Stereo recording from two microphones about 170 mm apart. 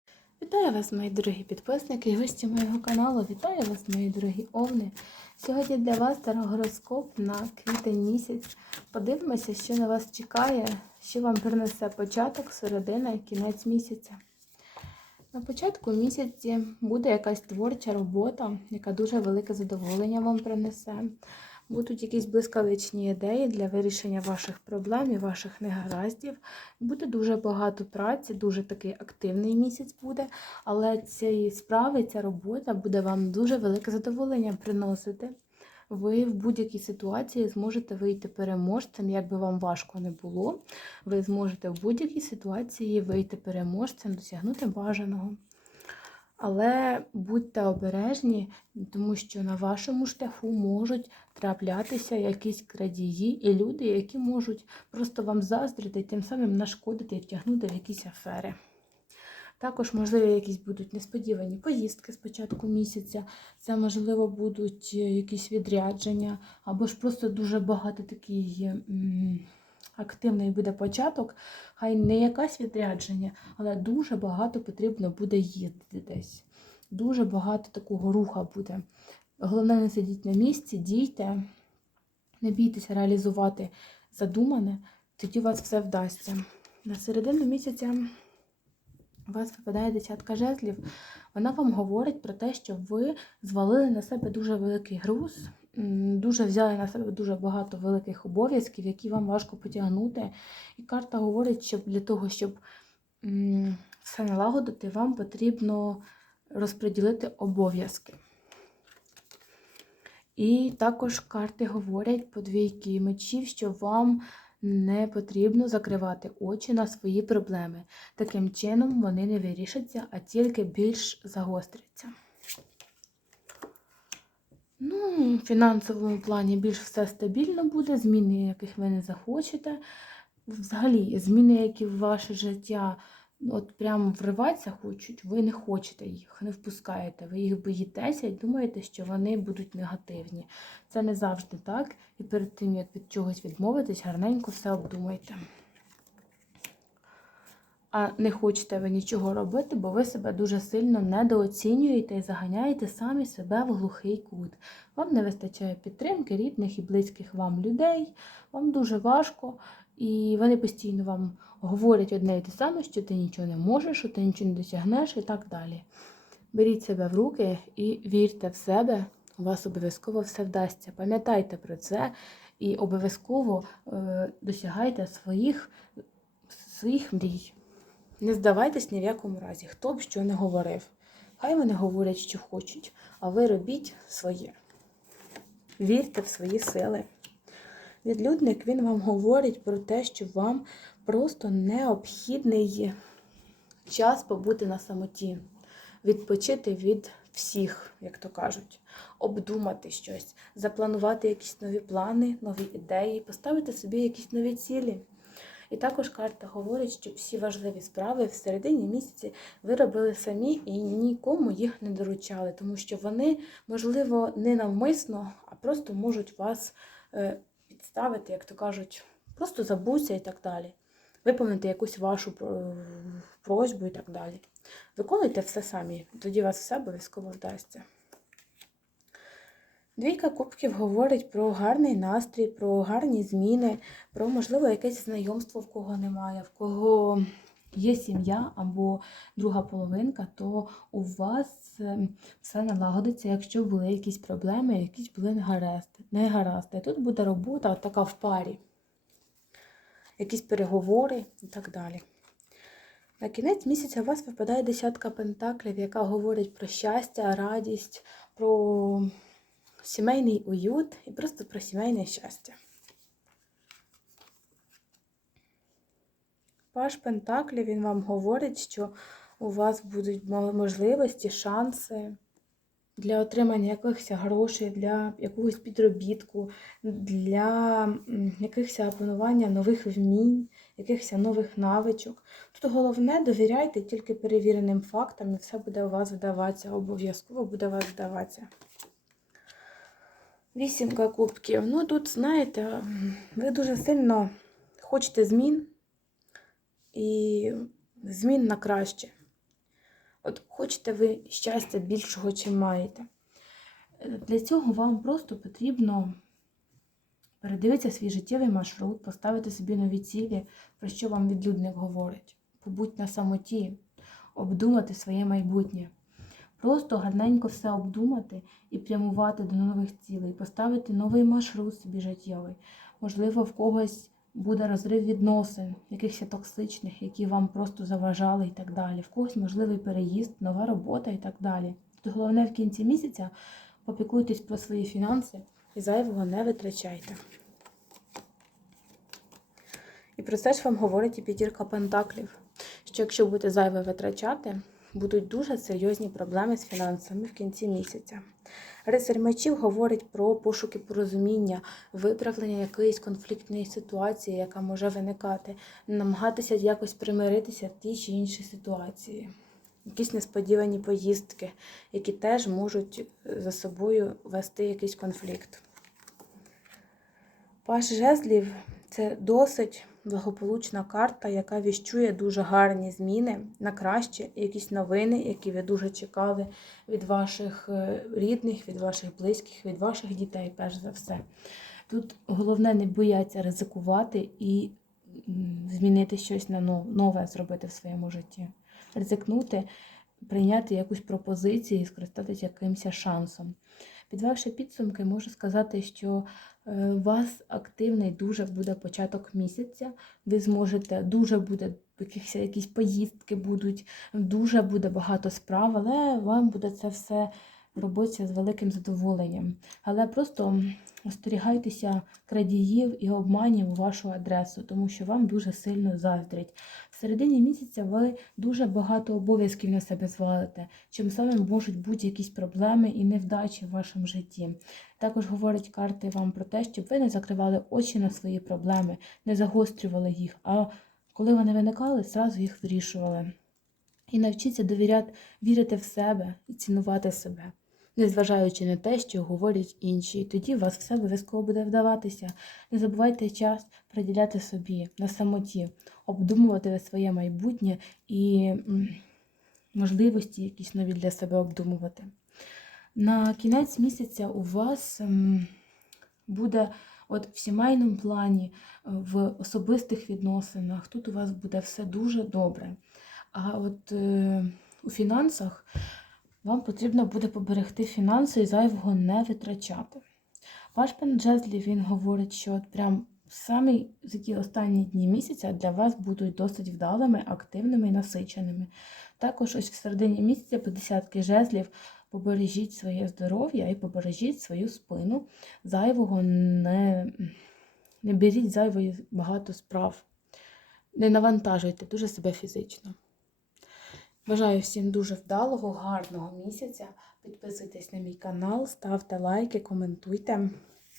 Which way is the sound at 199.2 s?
Centre (ahead or behind).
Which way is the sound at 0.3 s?
10° left (ahead or behind).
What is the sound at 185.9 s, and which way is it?
Speech, 10° left (ahead or behind).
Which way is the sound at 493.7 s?
35° left (ahead or behind).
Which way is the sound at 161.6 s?
25° left (ahead or behind).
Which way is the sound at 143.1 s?
5° left (ahead or behind).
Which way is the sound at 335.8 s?
15° left (ahead or behind).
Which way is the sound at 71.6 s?
20° left (ahead or behind).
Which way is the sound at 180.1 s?
15° left (ahead or behind).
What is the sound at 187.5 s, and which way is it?
Speech, 15° left (ahead or behind).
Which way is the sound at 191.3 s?
25° left (ahead or behind).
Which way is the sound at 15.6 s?
25° left (ahead or behind).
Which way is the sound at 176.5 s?
15° left (ahead or behind).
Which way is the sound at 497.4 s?
Centre (ahead or behind).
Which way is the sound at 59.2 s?
10° right (ahead or behind).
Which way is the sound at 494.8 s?
25° left (ahead or behind).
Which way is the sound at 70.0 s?
15° left (ahead or behind).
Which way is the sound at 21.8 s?
Centre (ahead or behind).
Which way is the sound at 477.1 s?
45° left (ahead or behind).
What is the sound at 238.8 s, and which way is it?
Speech, 30° left (ahead or behind).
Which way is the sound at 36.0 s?
5° left (ahead or behind).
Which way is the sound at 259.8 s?
Centre (ahead or behind).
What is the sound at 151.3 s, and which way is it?
A woman's voice, centre (ahead or behind).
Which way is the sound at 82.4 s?
20° left (ahead or behind).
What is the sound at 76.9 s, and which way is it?
Speech, 25° left (ahead or behind).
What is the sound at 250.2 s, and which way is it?
Speech, centre (ahead or behind).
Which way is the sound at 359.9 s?
5° left (ahead or behind).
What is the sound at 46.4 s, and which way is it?
Speech, 10° right (ahead or behind).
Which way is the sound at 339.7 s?
Centre (ahead or behind).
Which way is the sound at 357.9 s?
35° left (ahead or behind).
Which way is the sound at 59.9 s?
5° left (ahead or behind).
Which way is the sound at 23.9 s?
Centre (ahead or behind).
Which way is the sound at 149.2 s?
10° left (ahead or behind).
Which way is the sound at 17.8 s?
35° left (ahead or behind).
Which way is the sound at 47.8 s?
5° left (ahead or behind).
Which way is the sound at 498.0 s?
15° left (ahead or behind).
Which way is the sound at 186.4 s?
Centre (ahead or behind).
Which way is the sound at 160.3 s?
10° left (ahead or behind).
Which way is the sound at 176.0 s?
20° left (ahead or behind).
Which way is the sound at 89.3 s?
15° left (ahead or behind).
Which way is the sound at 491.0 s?
50° left (ahead or behind).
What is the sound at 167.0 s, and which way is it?
A woman's voice, 15° left (ahead or behind).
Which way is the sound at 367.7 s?
Centre (ahead or behind).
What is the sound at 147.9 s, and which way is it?
A woman's voice, 5° right (ahead or behind).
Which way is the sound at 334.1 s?
40° left (ahead or behind).